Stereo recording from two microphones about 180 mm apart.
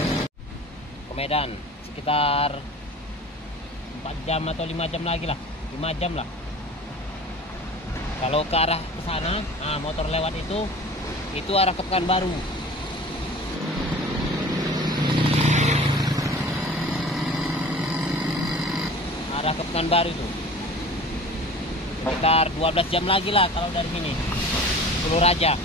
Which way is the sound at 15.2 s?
40° right (ahead or behind).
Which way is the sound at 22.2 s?
35° left (ahead or behind).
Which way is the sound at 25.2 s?
35° left (ahead or behind).